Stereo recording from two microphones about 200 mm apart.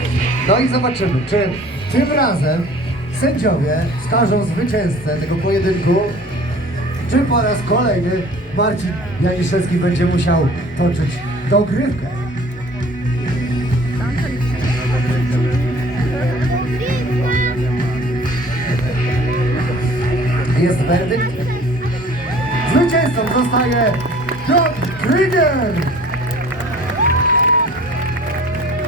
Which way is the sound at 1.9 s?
50° left (ahead or behind).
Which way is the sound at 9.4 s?
70° left (ahead or behind).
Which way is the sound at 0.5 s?
60° left (ahead or behind).